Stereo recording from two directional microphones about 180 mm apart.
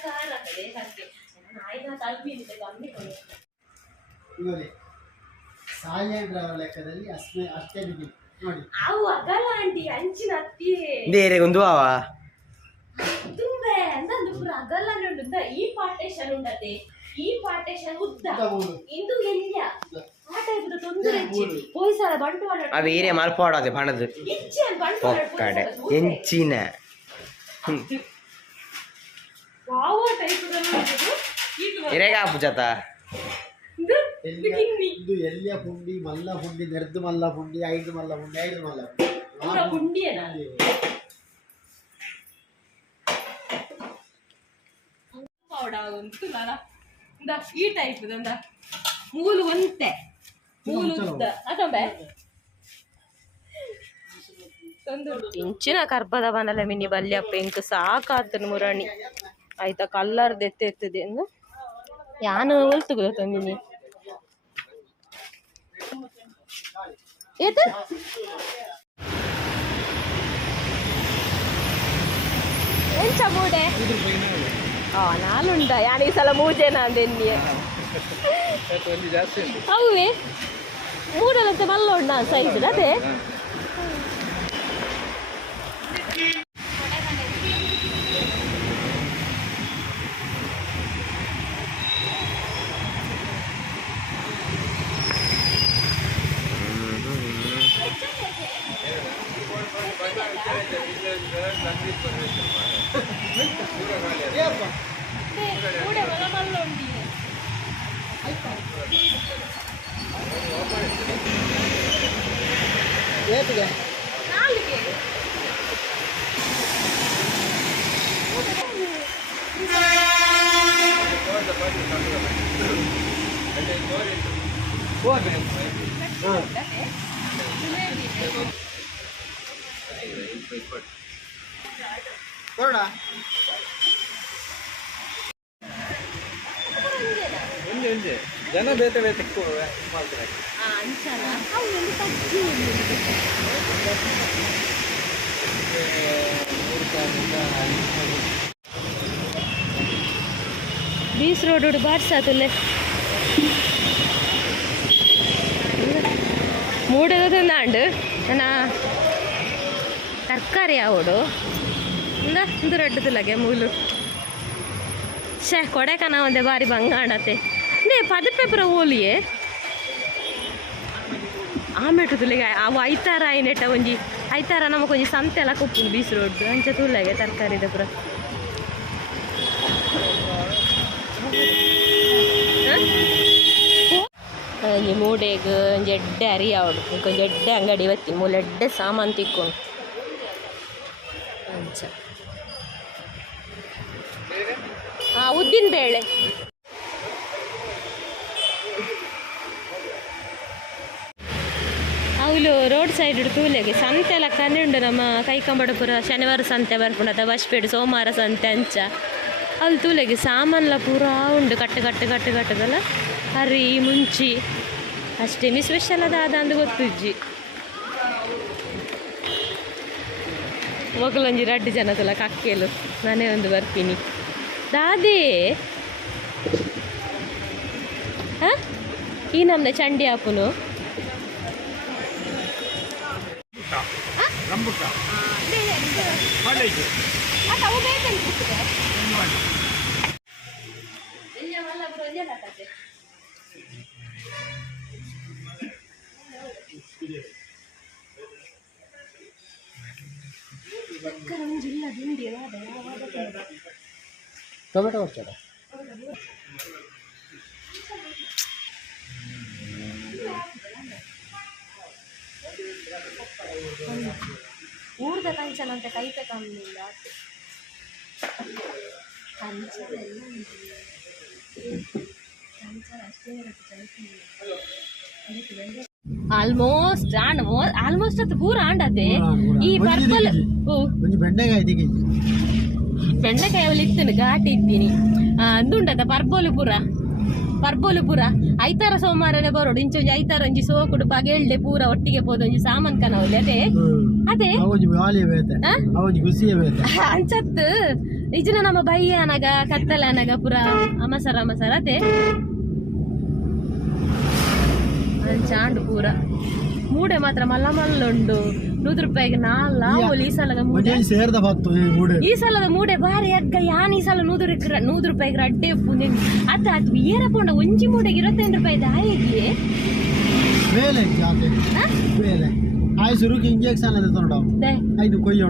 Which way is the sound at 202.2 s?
45° left (ahead or behind).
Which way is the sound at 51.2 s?
Centre (ahead or behind).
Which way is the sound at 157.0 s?
45° left (ahead or behind).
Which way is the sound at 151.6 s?
55° left (ahead or behind).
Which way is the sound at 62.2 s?
Centre (ahead or behind).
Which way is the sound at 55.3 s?
Centre (ahead or behind).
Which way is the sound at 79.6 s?
30° left (ahead or behind).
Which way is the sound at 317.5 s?
5° right (ahead or behind).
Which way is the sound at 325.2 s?
35° right (ahead or behind).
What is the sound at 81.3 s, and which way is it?
Speech, 25° left (ahead or behind).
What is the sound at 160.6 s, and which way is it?
Speech, 75° left (ahead or behind).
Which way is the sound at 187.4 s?
25° left (ahead or behind).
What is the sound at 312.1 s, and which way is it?
Speech, 15° right (ahead or behind).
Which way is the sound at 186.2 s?
35° left (ahead or behind).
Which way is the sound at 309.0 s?
10° right (ahead or behind).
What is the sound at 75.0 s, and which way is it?
Speech, 25° left (ahead or behind).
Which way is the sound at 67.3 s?
20° left (ahead or behind).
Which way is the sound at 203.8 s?
70° left (ahead or behind).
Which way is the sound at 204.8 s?
60° left (ahead or behind).